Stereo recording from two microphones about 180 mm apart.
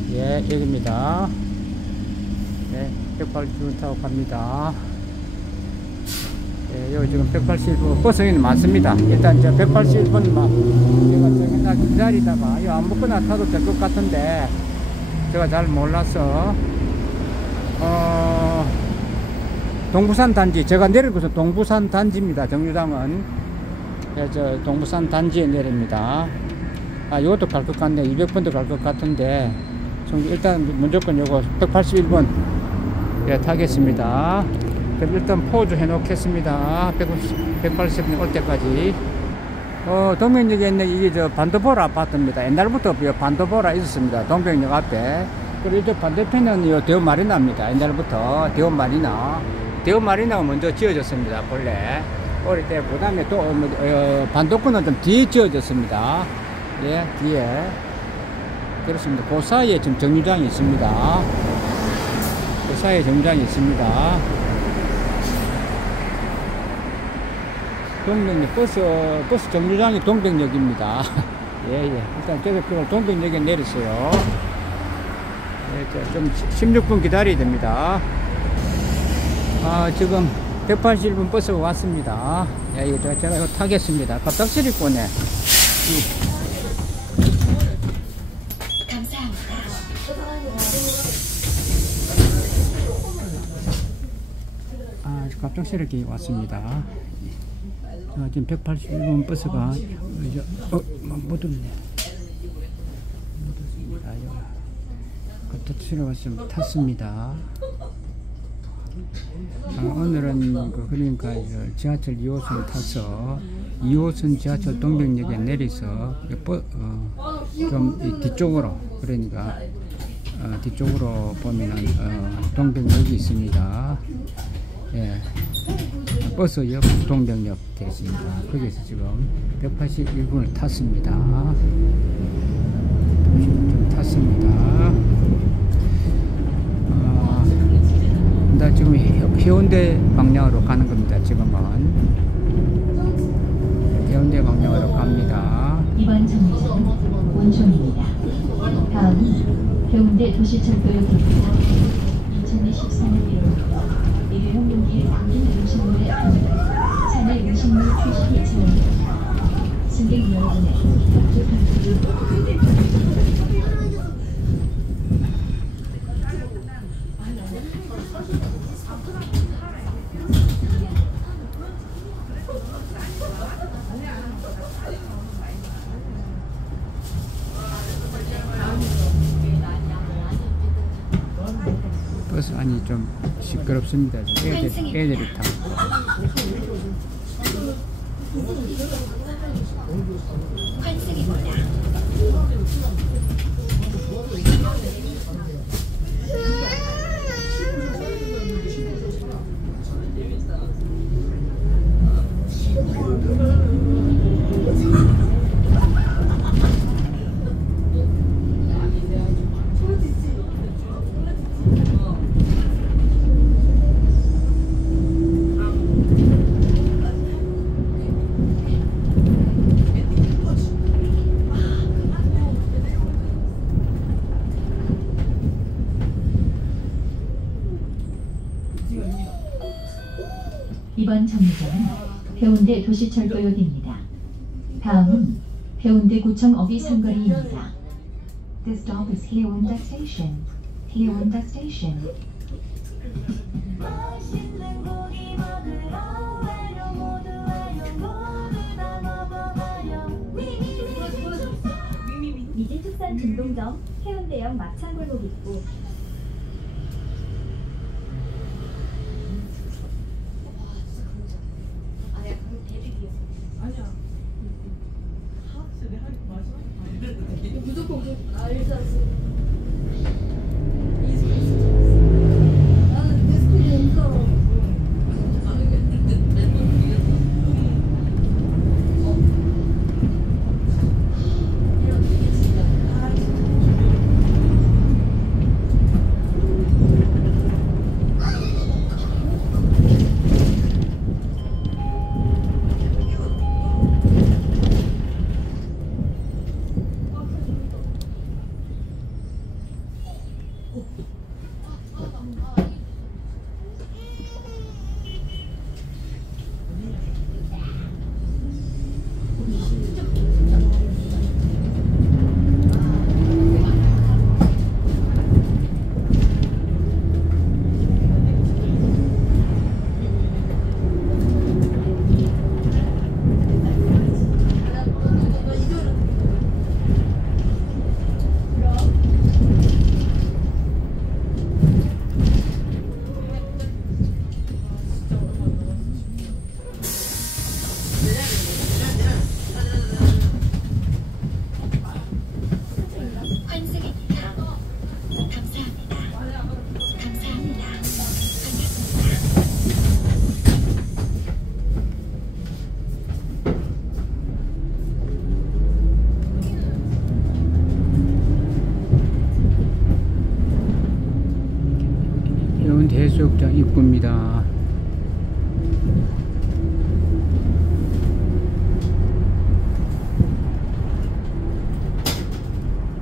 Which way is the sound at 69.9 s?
30° right (ahead or behind).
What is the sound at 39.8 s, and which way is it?
Speech, 15° right (ahead or behind).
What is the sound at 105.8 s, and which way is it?
Speech, 5° right (ahead or behind).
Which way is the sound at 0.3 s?
25° right (ahead or behind).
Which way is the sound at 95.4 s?
10° right (ahead or behind).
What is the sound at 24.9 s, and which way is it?
Speech, 30° right (ahead or behind).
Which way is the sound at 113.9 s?
Centre (ahead or behind).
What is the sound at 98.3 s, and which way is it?
Speech, 10° right (ahead or behind).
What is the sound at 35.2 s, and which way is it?
Speech, 10° right (ahead or behind).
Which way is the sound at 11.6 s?
10° right (ahead or behind).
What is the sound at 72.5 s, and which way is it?
Speech, 35° right (ahead or behind).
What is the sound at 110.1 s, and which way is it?
Speech, centre (ahead or behind).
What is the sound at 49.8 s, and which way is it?
Speech, centre (ahead or behind).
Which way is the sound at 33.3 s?
5° right (ahead or behind).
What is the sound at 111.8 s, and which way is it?
Speech, 5° left (ahead or behind).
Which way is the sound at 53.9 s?
25° right (ahead or behind).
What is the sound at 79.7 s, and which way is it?
Speech, 5° right (ahead or behind).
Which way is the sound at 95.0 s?
15° right (ahead or behind).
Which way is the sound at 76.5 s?
5° left (ahead or behind).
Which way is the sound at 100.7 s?
Centre (ahead or behind).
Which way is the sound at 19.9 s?
15° right (ahead or behind).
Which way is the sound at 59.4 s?
30° right (ahead or behind).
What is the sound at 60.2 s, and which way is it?
Speech, 35° right (ahead or behind).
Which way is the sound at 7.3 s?
15° right (ahead or behind).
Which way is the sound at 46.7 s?
30° right (ahead or behind).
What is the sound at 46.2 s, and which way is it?
Speech, 35° right (ahead or behind).